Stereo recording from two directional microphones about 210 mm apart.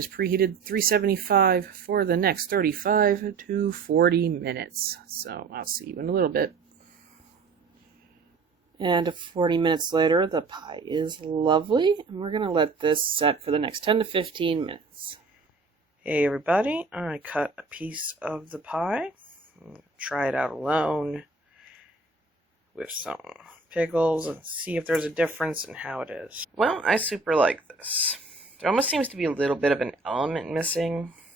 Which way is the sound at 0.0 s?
45° right (ahead or behind).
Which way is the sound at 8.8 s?
20° right (ahead or behind).